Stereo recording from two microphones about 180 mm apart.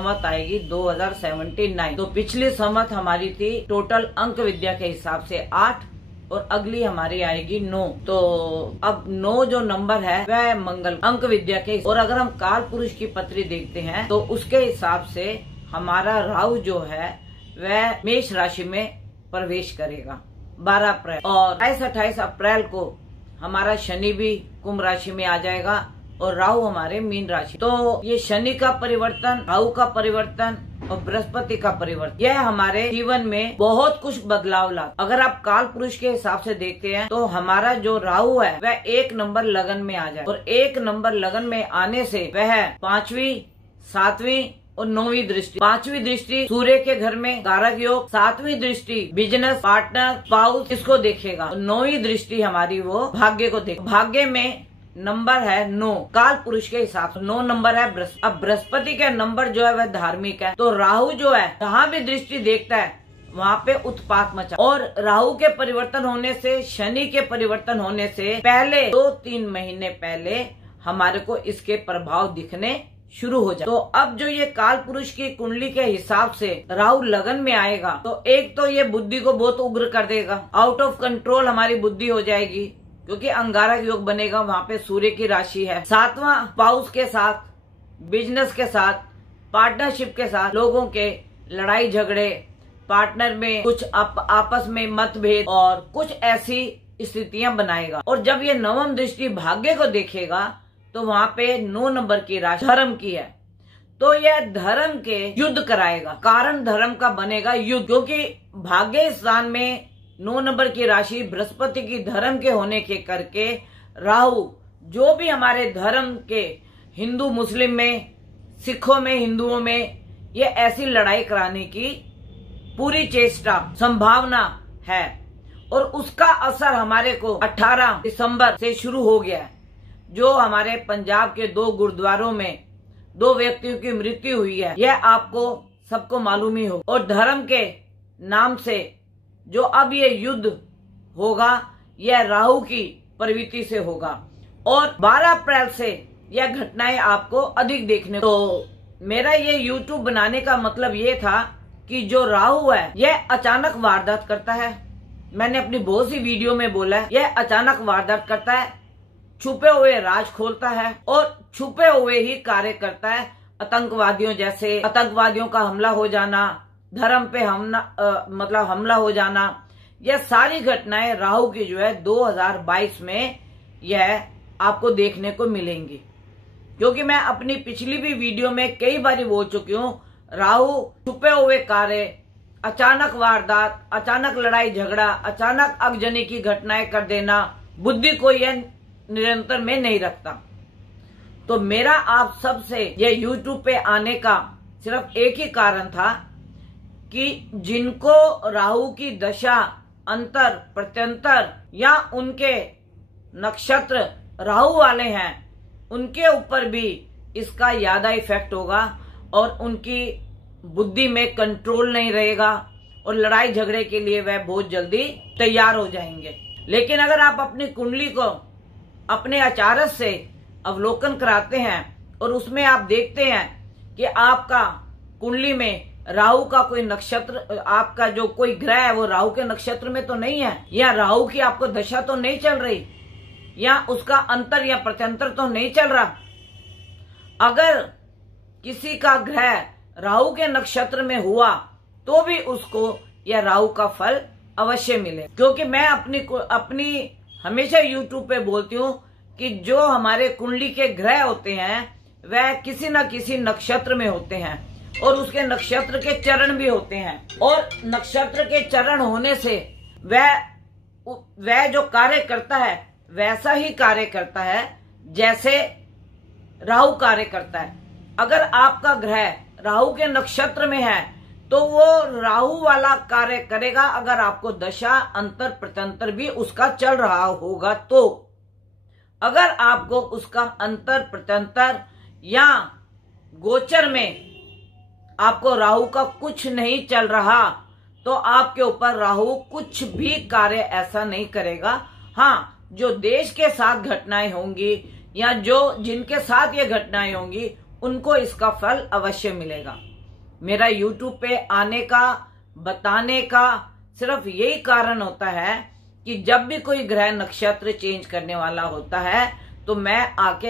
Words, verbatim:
समत आएगी दो हजार उन्यासी। तो पिछली समत हमारी थी टोटल अंक विद्या के हिसाब से आठ और अगली हमारी आएगी नौ। तो अब नौ जो नंबर है वह मंगल अंक विद्या के। और अगर हम काल पुरुष की पत्री देखते हैं तो उसके हिसाब से हमारा राहु जो है वह मेष राशि में प्रवेश करेगा बारह अप्रैल। और अट्ठाईस अट्ठाईस अप्रैल को हमारा शनि भी कुंभ राशि में आ जाएगा और राहु हमारे मीन राशि। तो ये शनि का परिवर्तन, राहु का परिवर्तन और बृहस्पति का परिवर्तन, यह हमारे जीवन में बहुत कुछ बदलाव लाता। अगर आप काल पुरुष के हिसाब से देखते हैं तो हमारा जो राहु है वह एक नंबर लगन में आ जाए और एक नंबर लगन में आने से वह पांचवी, सातवीं और नौवीं दृष्टि, पांचवी दृष्टि सूर्य के घर में कारक योग, सातवीं दृष्टि बिजनेस पार्टनर स्पाउस इसको देखेगा, नौवीं दृष्टि हमारी वो भाग्य को देखेगा। भाग्य में नंबर है नौ काल पुरुष के हिसाब से, नौ नंबर है बृहस्पति। अब बृहस्पति का नंबर जो है वह धार्मिक है। तो राहु जो है जहाँ भी दृष्टि देखता है वहाँ पे उत्पात मचा। और राहु के परिवर्तन होने से, शनि के परिवर्तन होने से पहले दो तीन महीने पहले हमारे को इसके प्रभाव दिखने शुरू हो जाए। तो अब जो ये काल पुरुष की कुंडली के हिसाब से राहु लगन में आएगा तो एक तो ये बुद्धि को बहुत उग्र कर देगा, आउट ऑफ कंट्रोल हमारी बुद्धि हो जाएगी क्योंकि अंगारक योग बनेगा, वहाँ पे सूर्य की राशि है। सातवां स्पाउस के साथ, बिजनेस के साथ, पार्टनरशिप के साथ लोगों के लड़ाई झगड़े, पार्टनर में कुछ आप, आपस में मतभेद और कुछ ऐसी स्थितियां बनाएगा। और जब ये नवम दृष्टि भाग्य को देखेगा तो वहाँ पे नौ नंबर की राशि धर्म की है। तो यह धर्म के युद्ध कराएगा, कारण धर्म का बनेगा युद्ध, क्योंकि भाग्य स्थान में नौ नंबर की राशि बृहस्पति की धर्म के होने के करके राहु जो भी हमारे धर्म के हिंदू मुस्लिम में, सिखों में, हिंदुओं में ये ऐसी लड़ाई कराने की पूरी चेष्टा संभावना है। और उसका असर हमारे को अठारह दिसंबर से शुरू हो गया है। जो हमारे पंजाब के दो गुरुद्वारों में दो व्यक्तियों की मृत्यु हुई है, यह आपको सबको मालूम ही हो। और धर्म के नाम से जो अब ये युद्ध होगा यह राहु की प्रवृत्ति से होगा और बारह अप्रैल से यह घटनाएं आपको अधिक देखने। तो मेरा ये यूट्यूब बनाने का मतलब ये था कि जो राहु है यह अचानक वारदात करता है। मैंने अपनी बहुत सी वीडियो में बोला है यह अचानक वारदात करता है छुपे हुए राज खोलता है और छुपे हुए ही कार्य करता है। आतंकवादियों जैसे आतंकवादियों का हमला हो जाना, धर्म पे हमला आ, मतलब हमला हो जाना, यह सारी घटनाएं राहु की जो है दो हज़ार बाईस में यह आपको देखने को मिलेंगी। क्योंकि मैं अपनी पिछली भी वीडियो में कई बार बोल चुकी हूँ, राहु छुपे हुए कार्य, अचानक वारदात, अचानक लड़ाई झगड़ा, अचानक आगजनी की घटनाएं कर देना, बुद्धि को यह निरंतर में नहीं रखता। तो मेरा आप सबसे ये यूट्यूब पे आने का सिर्फ एक ही कारण था कि जिनको राहु की दशा अंतर प्रत्यंतर या उनके नक्षत्र राहु वाले हैं, उनके ऊपर भी इसका ज्यादा इफेक्ट होगा और उनकी बुद्धि में कंट्रोल नहीं रहेगा और लड़ाई झगड़े के लिए वह बहुत जल्दी तैयार हो जाएंगे। लेकिन अगर आप अपनी कुंडली को अपने आचार्य से अवलोकन कराते हैं और उसमें आप देखते हैं कि आपका कुंडली में राहु का कोई नक्षत्र, आपका जो कोई ग्रह है वो राहु के नक्षत्र में तो नहीं है, या राहु की आपको दशा तो नहीं चल रही, या उसका अंतर या प्रत्यंतर तो नहीं चल रहा। अगर किसी का ग्रह राहु के नक्षत्र में हुआ तो भी उसको यह राहु का फल अवश्य मिले। क्योंकि मैं अपनी अपनी हमेशा यूट्यूब पे बोलती हूँ कि जो हमारे कुंडली के ग्रह होते हैं वह किसी न किसी नक्षत्र में होते हैं और उसके नक्षत्र के चरण भी होते हैं, और नक्षत्र के चरण होने से वह वह जो कार्य करता है वैसा ही कार्य करता है जैसे राहु कार्य करता है। अगर आपका ग्रह राहु के नक्षत्र में है तो वो राहु वाला कार्य करेगा, अगर आपको दशा अंतर प्रत्यंतर भी उसका चल रहा होगा तो। अगर आपको उसका अंतर प्रत्यंतर या गोचर में आपको राहु का कुछ नहीं चल रहा तो आपके ऊपर राहु कुछ भी कार्य ऐसा नहीं करेगा। हाँ, जो देश के साथ घटनाएं होंगी या जो जिनके साथ ये घटनाएं होंगी उनको इसका फल अवश्य मिलेगा। मेरा यूट्यूब पे आने का, बताने का सिर्फ यही कारण होता है कि जब भी कोई ग्रह नक्षत्र चेंज करने वाला होता है तो मैं आके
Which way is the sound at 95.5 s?
5° left (ahead or behind).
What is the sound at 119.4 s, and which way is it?
Speech, 10° left (ahead or behind).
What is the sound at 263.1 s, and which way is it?
A woman's voice, 5° left (ahead or behind).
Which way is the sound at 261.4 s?
5° left (ahead or behind).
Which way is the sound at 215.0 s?
10° left (ahead or behind).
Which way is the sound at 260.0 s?
5° left (ahead or behind).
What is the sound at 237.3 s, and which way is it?
Speech, 10° left (ahead or behind).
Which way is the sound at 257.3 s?
20° left (ahead or behind).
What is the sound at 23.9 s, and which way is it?
Speech, 5° left (ahead or behind).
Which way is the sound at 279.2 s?
5° left (ahead or behind).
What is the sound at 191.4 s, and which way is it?
Speech, 10° left (ahead or behind).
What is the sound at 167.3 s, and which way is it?
A woman's voice, 10° left (ahead or behind).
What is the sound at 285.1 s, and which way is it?
A woman's voice, 5° left (ahead or behind).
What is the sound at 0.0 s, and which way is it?
Speech, 5° left (ahead or behind).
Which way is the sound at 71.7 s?
5° left (ahead or behind).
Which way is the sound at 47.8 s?
10° left (ahead or behind).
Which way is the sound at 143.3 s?
5° left (ahead or behind).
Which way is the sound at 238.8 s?
10° left (ahead or behind).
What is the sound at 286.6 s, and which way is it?
Speech, 5° left (ahead or behind).